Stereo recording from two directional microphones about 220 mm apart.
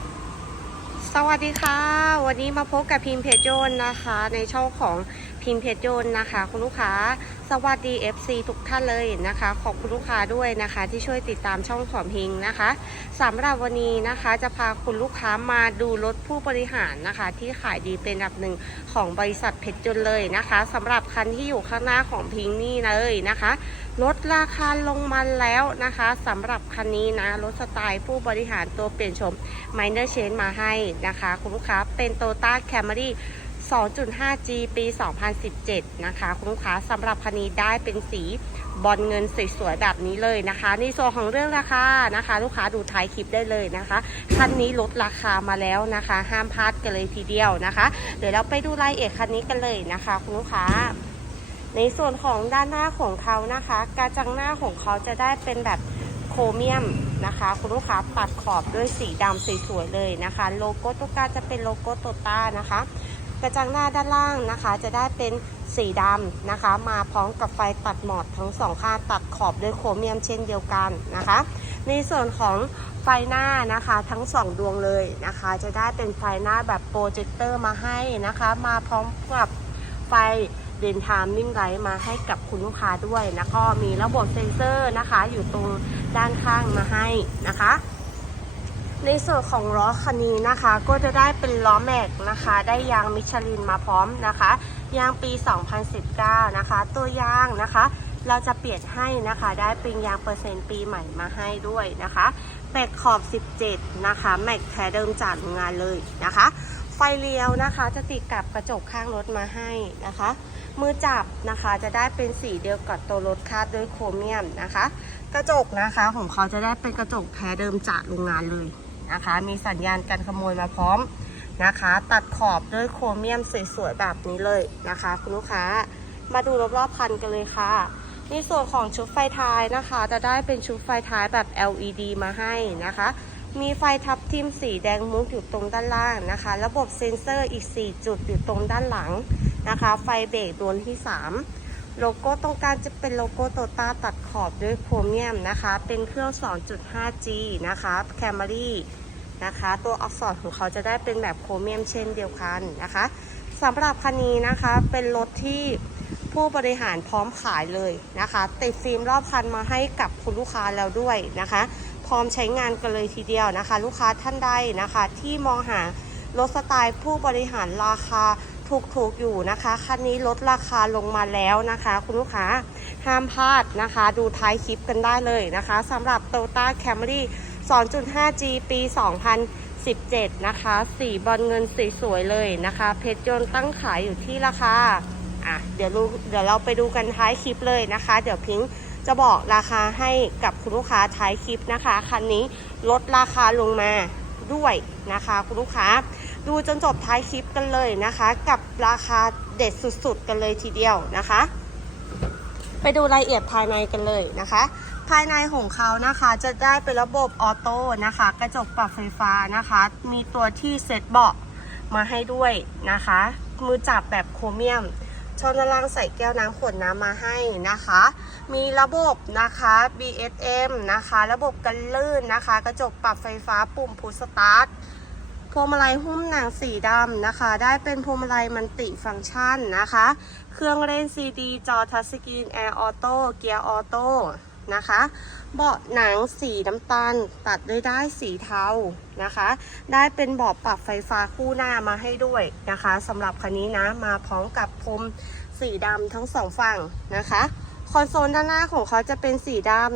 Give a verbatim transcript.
สวัสดีค่ะวันนี้มาพบกับพิมพ์เพจโจนนะคะในช่องของพิมพ์เพจโจนนะคะคุณลูกค้าสวัสดี เอฟ ซี ทุกท่านเลยนะคะขอบคุณลูกค้าด้วยนะคะที่ช่วยติดตามช่องของพิมพ์นะคะสำหรับวันนี้นะคะจะพาคุณลูกค้ามาดูรถผู้บริหารนะคะที่ขายดีเป็นอันดับหนึ่งของบริษัทเพจโจนเลยนะคะสำหรับคันที่อยู่ข้างหน้าของพิมพ์นี่เลยนะคะลดราคาลงมาแล้วนะคะสำหรับคันนี้นะรถสไตล์ผู้บริหารตัวเปลี่ยนโฉม Minor Change มาให้นะคะคุณลูกค้าเป็น Toyota Camry สองจุดห้า จี ปี สองพันสิบเจ็ด นะคะคุณลูกค้าสำหรับคันนี้ได้เป็นสีบอลเงินสวยๆแบบนี้เลยนะคะในส่วนของเรื่องราคานะคะลูกค้าดูท้ายคลิปได้เลยนะคะคันนี้ลดราคามาแล้วนะคะห้ามพลาดกันเลยทีเดียวนะคะเดี๋ยวเราไปดูรายละเอียดคันนี้กันเลยนะคะคุณลูกค้าในส่วนของด้านหน้าของเขานะคะกระจังหน้าของเขาจะได้เป็นแบบโครเมียมนะคะคุณลูกค้าตัดขอบด้วยสีดำสวยๆเลยนะคะโลโก้ตุ๊กตาจะเป็นโลโก้โตต้านะคะกระจังหน้าด้านล่างนะคะจะได้เป็นสีดำนะคะมาพร้อมกับไฟตัดหมอกทั้งสองข้างตัดขอบด้วยโครเมียมเช่นเดียวกันนะคะในส่วนของไฟหน้านะคะทั้งสองดวงเลยนะคะจะได้เป็นไฟหน้าแบบโปรเจคเตอร์มาให้นะคะมาพร้อมกับไฟเดนไทม์นิ่งไลท์มาให้กับคุณลูกค้าด้วยแล้วก็มีระบบเซ็นเซอร์นะคะอยู่ตรงด้านข้างมาให้นะคะในส่วนของล้อคันนี้นะคะก็จะได้เป็นล้อแม็กนะคะได้ยางมิชลินมาพร้อมนะคะยางปีสองพันสิบเก้านะคะตัวยางนะคะเราจะเปลี่ยนให้นะคะได้เป็นยางเปอร์เซ็นต์ปีใหม่มาให้ด้วยนะคะแม็กขอบสิบเจ็ดนะคะแม็กแท้เดิมจากโรงงานเลยนะคะไฟเลี้ยวนะคะจะติดกับกระจกข้างรถมาให้นะคะมือจับนะคะจะได้เป็นสีเดียวกับตัวรถคาดด้วยโครเมียมนะคะกระจกนะคะของเขาจะได้เป็นกระจกแท้เดิมจากโรงงานเลยนะคะมีสัญญาณการขโมยมาพร้อมนะคะตัดขอบด้วยโครเมียมสวยๆแบบนี้เลยนะคะคุณลูกค้ามาดูรอบๆคันกันเลยค่ะในส่วนของชุดไฟท้ายนะคะจะได้เป็นชุดไฟท้ายแบบ แอล อี ดี มาให้นะคะมีไฟทับทิมสีแดงมุกอยู่ตรงด้านล่างนะคะระบบเซ็นเซอร์อีกสี่จุดอยู่ตรงด้านหลังนะคะไฟเบรกดวงที่สามโลโก้ตรงกลางจะเป็นโลโก้โตต้าตัดขอบด้วยโครเมียมนะคะเป็นเครื่อง สองจุดห้า จี นะคะ Camry นะคะตัวอักษรของเขาจะได้เป็นแบบโครเมียมเช่นเดียวกันนะคะสำหรับคันนี้นะคะเป็นรถที่ผู้บริหารพร้อมขายเลยนะคะติดฟิล์มรอบคันมาให้กับคุณลูกค้าแล้วด้วยนะคะพร้อมใช้งานกันเลยทีเดียวนะคะลูกค้าท่านใดนะคะที่มองหารถสไตล์ผู้บริหารราคาถูกๆอยู่นะคะคันนี้ลดราคาลงมาแล้วนะคะคุณลูกค้าห้ามพลาดนะคะดูท้ายคลิปกันได้เลยนะคะสำหรับ Toyota Camry สองจุดห้า จี ปี สองพันสิบเจ็ด นะคะสีบอลเงินสวยๆเลยนะคะเพจโจนตั้งขายอยู่ที่ราคาอ่ะเดี๋ยวรู้เดี๋ยวเราไปดูกันท้ายคลิปเลยนะคะเดี๋ยวพิงค์จะบอกราคาให้กับคุณลูกค้าท้ายคลิปนะคะคันนี้ลดราคาลงมาด้วยนะคะคุณลูกค้าดูจนจบท้ายคลิปกันเลยนะคะกับราคาเด็ดสุดๆกันเลยทีเดียวนะคะไปดูรายละเอียดภายในกันเลยนะคะภายในของเขานะคะจะได้เป็นระบบออโต้นะคะกระจกปรับไฟฟ้านะคะมีตัวที่เซ็ตเบาะมาให้ด้วยนะคะมือจับแบบโครเมียมช่องด้านล่างใส่แก้วน้ำขวดน้ำมาให้นะคะมีระบบนะคะ บี เอส เอ็ม นะคะระบบกันลื่นนะคะกระจกปรับไฟฟ้าปุ่มพุชสตาร์ทพวงมาลัยหุ้มหนังสีดำนะคะได้เป็นพวงมาลัยมัลติฟังก์ชันนะคะเครื่องเล่นซีดีจอทัชสกรีนแอร์ออโต้เกียร์ออโต้นะคะเบาะหนังสีน้ำตาลตัดด้วยได้สีเทานะคะได้เป็นเบาะปรับไฟฟ้าคู่หน้ามาให้ด้วยนะคะสำหรับคันนี้นะมาพร้อมกับพรมสีดำทั้งสองฝั่งนะคะคอนโซลด้านหน้าของเขาจะเป็นสีดำ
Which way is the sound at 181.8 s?
5° left (ahead or behind).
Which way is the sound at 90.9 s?
5° left (ahead or behind).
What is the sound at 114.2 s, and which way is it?
A woman's voice, 5° left (ahead or behind).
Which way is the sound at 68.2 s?
10° left (ahead or behind).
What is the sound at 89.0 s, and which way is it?
Speech, 10° left (ahead or behind).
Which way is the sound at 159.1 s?
10° left (ahead or behind).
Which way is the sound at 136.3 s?
10° left (ahead or behind).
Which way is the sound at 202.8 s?
20° left (ahead or behind).